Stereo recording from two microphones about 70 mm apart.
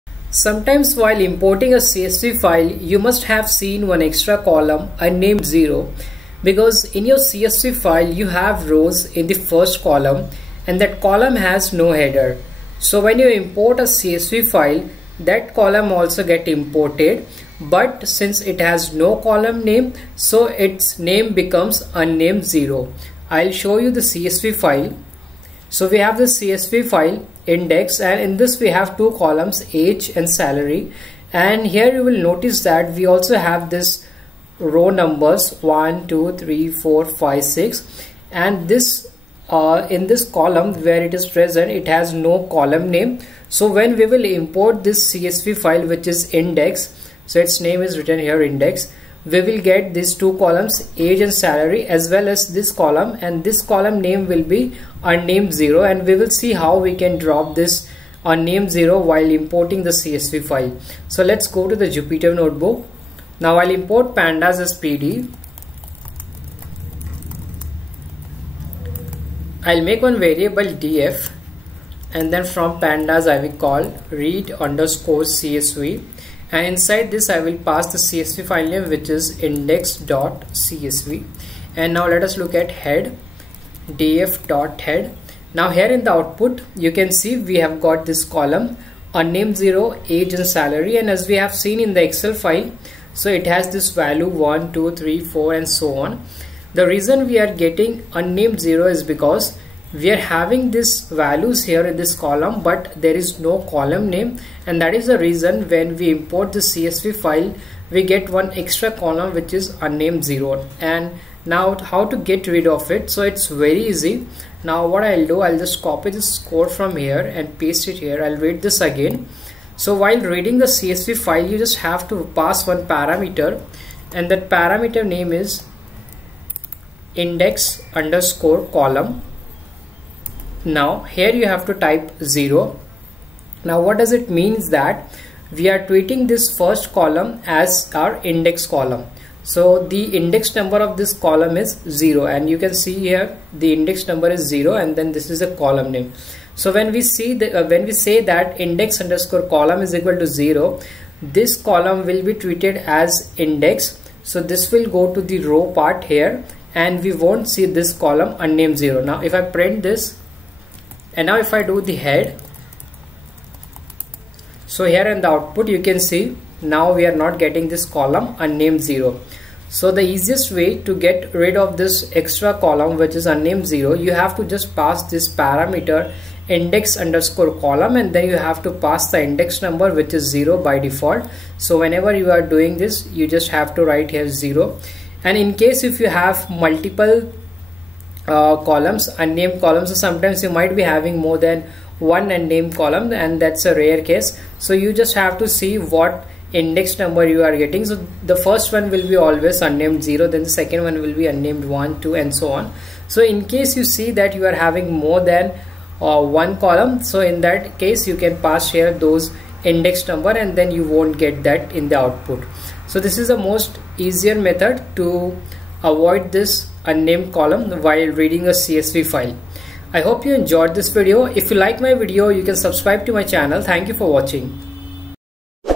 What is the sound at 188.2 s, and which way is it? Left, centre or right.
Speech, centre.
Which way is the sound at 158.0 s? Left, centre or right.
Centre.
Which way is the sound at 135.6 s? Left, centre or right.
Centre.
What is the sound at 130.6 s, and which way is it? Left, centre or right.
Speech, centre.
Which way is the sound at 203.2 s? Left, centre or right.
Centre.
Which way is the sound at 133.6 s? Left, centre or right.
Centre.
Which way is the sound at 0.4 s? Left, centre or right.
Centre.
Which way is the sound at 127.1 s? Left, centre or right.
Centre.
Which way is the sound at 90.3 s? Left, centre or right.
Centre.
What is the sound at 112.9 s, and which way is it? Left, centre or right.
Speech, centre.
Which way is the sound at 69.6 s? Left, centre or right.
Centre.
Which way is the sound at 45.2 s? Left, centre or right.
Centre.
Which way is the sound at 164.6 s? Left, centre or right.
Centre.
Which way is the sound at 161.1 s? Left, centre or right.
Centre.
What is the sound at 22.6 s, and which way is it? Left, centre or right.
Speech, centre.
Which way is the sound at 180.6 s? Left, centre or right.
Centre.